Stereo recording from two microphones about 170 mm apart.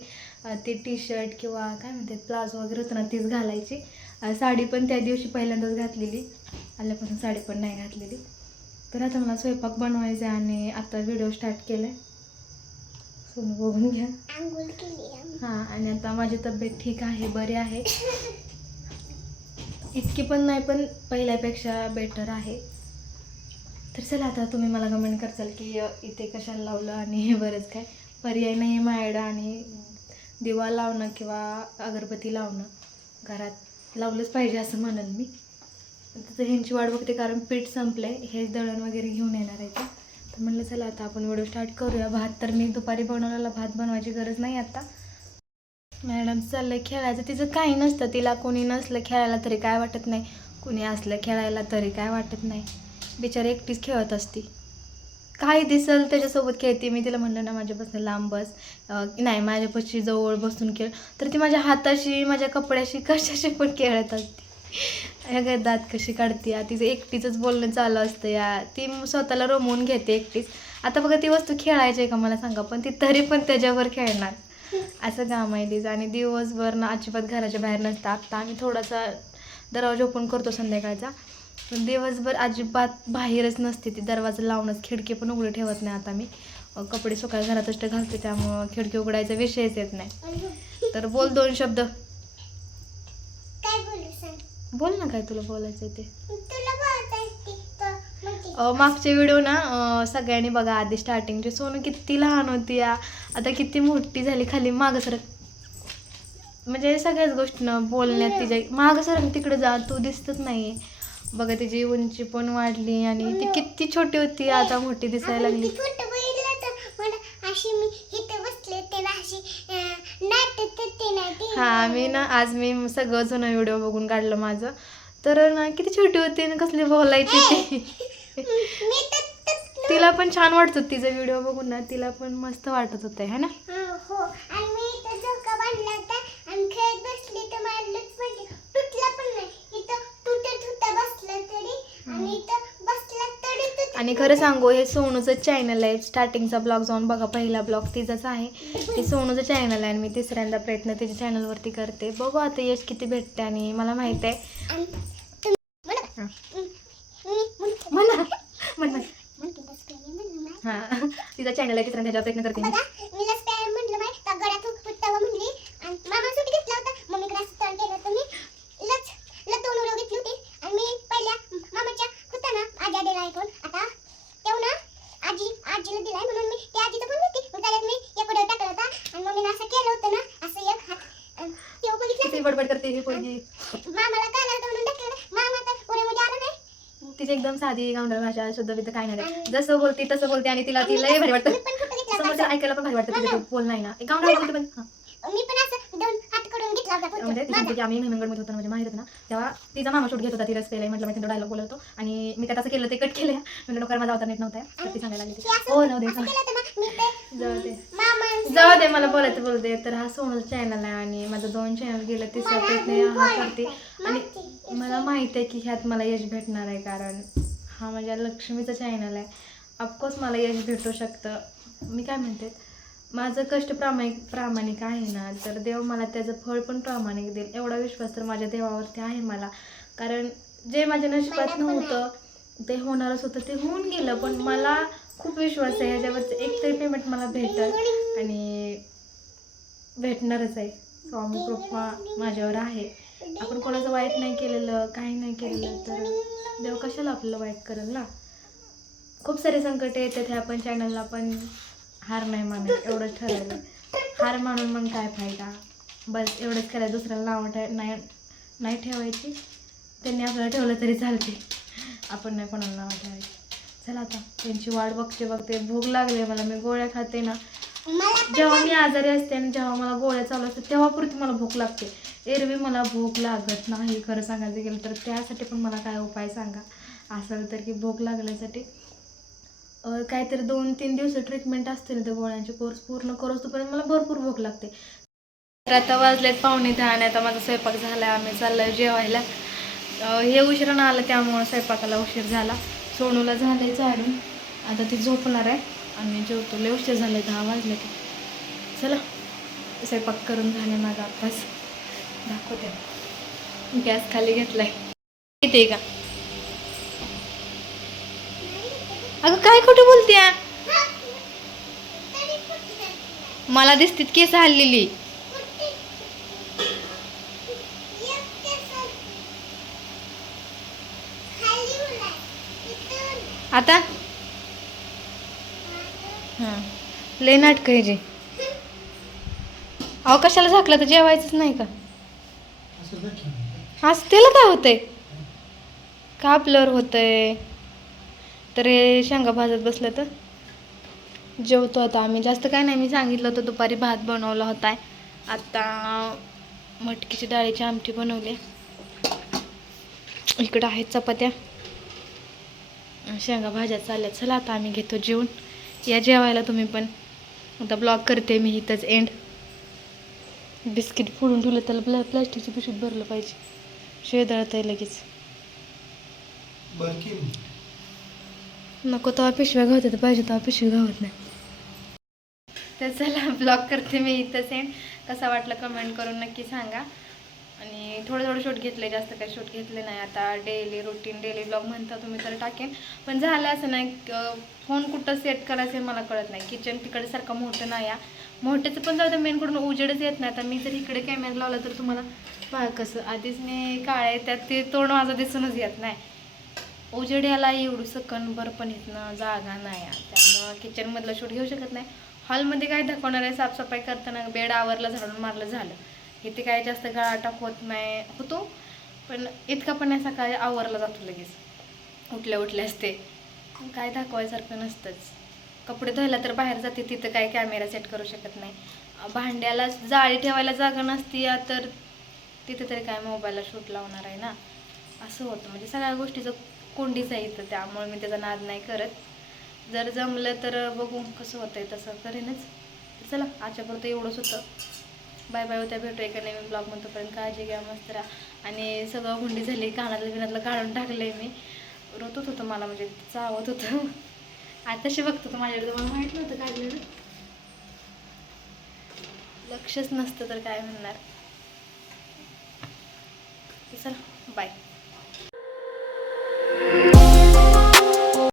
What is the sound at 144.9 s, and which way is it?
A woman's voice, centre (ahead or behind).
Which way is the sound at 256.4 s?
5° left (ahead or behind).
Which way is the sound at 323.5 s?
10° left (ahead or behind).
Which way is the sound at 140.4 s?
5° right (ahead or behind).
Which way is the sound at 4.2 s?
5° left (ahead or behind).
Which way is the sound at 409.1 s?
5° left (ahead or behind).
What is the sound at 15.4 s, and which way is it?
Speech, 20° left (ahead or behind).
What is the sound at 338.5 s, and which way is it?
A woman's voice, 5° left (ahead or behind).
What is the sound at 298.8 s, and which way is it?
A woman's voice, 5° right (ahead or behind).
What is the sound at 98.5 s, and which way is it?
A woman's voice, 5° right (ahead or behind).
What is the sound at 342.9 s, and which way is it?
A woman's voice, centre (ahead or behind).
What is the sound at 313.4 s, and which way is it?
Speech, 10° left (ahead or behind).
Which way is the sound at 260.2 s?
Centre (ahead or behind).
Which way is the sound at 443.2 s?
10° left (ahead or behind).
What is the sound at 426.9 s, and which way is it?
Speech, centre (ahead or behind).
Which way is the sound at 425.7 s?
Centre (ahead or behind).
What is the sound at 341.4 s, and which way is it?
A woman's voice, 25° left (ahead or behind).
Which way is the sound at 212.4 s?
20° right (ahead or behind).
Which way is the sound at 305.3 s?
10° left (ahead or behind).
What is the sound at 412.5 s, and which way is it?
Speech, 5° left (ahead or behind).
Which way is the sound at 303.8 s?
10° right (ahead or behind).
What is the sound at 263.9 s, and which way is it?
A woman's voice, 5° left (ahead or behind).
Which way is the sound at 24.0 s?
5° left (ahead or behind).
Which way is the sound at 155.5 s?
Centre (ahead or behind).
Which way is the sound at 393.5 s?
Centre (ahead or behind).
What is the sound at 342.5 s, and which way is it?
A woman's voice, 15° left (ahead or behind).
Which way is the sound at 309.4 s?
20° left (ahead or behind).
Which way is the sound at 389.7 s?
5° left (ahead or behind).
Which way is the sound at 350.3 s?
Centre (ahead or behind).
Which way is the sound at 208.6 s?
5° left (ahead or behind).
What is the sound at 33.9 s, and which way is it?
Speech, 5° left (ahead or behind).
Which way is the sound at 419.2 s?
Centre (ahead or behind).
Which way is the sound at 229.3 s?
5° left (ahead or behind).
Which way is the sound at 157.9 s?
15° left (ahead or behind).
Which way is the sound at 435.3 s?
5° left (ahead or behind).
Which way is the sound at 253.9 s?
20° right (ahead or behind).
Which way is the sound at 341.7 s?
35° left (ahead or behind).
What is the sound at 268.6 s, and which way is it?
A woman's voice, 5° left (ahead or behind).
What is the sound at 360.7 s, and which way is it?
A woman's voice, centre (ahead or behind).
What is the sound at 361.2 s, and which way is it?
Speech, 25° right (ahead or behind).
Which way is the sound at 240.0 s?
5° left (ahead or behind).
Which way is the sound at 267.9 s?
25° right (ahead or behind).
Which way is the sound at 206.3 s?
10° right (ahead or behind).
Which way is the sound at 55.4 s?
Centre (ahead or behind).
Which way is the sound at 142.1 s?
5° right (ahead or behind).